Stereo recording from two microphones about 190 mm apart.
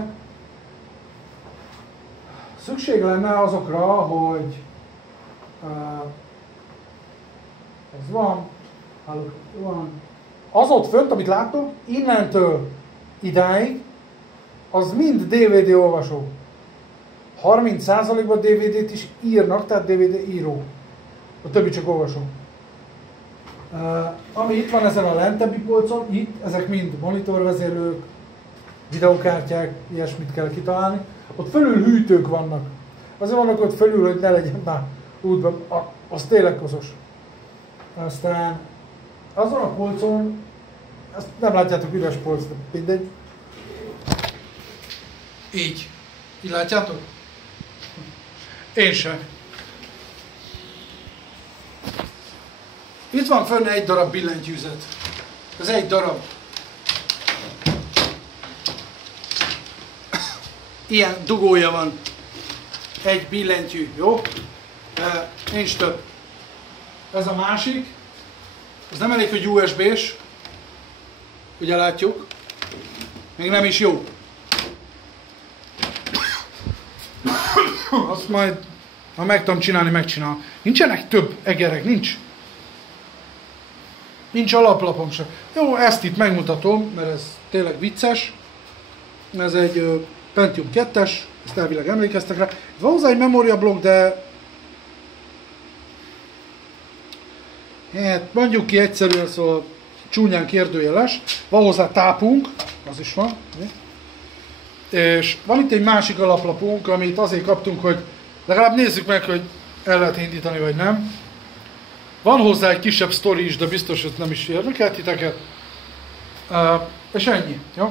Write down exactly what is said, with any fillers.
Szükség lenne azokra, hogy uh, ez van, van, az ott fönt, amit láttok, innentől idáig, az mind dé vé dé olvasó. harminc százalékban dé vé dét is írnak, tehát dé vé dé író. A többi csak olvasó. Uh, ami itt van ezen a lentebbi polcon, itt, ezek mind monitorvezérlők, videókártyák, ilyesmit kell kitalálni. Ott fölül hűtők vannak. Azért vannak ott fölül, hogy ne legyen már útban. Az tényleg koszos. Aztán azon a polcon, ezt nem látjátok, üres polc, de mindegy. Így. Így látjátok? Én sem. Itt van fönn egy darab billentyűzet. Ez egy darab. Ilyen dugója van. Egy billentyű, jó? De nincs több. Ez a másik. Ez nem elég, hogy u es bé-s. Ugye látjuk. Még nem is jó. Azt majd, ha meg tudom csinálni, megcsinálom. Nincsenek több egerek, nincs. Nincs alaplapom sem. Jó, ezt itt megmutatom, mert ez tényleg vicces. Ez egy Pentium kettes, ezt elvileg emlékeztek rá. Van hozzá egy memóriablokk, de hát mondjuk ki egyszerűen, szóval csúnyán kérdőjeles. Van hozzá tápunk, az is van. És van itt egy másik alaplapunk, amit azért kaptunk, hogy legalább nézzük meg, hogy el lehet indítani, vagy nem. Van hozzá egy kisebb sztori is, de biztos, hogy nem is érdekel titeket. Uh, és ennyi, jó?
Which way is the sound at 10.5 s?
25° left (ahead or behind).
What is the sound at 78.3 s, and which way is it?
Speech, 10° left (ahead or behind).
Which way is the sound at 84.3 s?
Centre (ahead or behind).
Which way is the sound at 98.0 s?
25° right (ahead or behind).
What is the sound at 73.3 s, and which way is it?
Speech, 25° right (ahead or behind).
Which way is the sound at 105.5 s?
25° right (ahead or behind).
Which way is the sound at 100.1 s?
25° right (ahead or behind).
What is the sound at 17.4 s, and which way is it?
A man's voice, 20° left (ahead or behind).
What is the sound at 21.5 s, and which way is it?
A man's voice, 20° left (ahead or behind).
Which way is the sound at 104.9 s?
Centre (ahead or behind).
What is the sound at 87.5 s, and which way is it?
Speech, 35° right (ahead or behind).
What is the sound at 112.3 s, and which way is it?
A man's voice, centre (ahead or behind).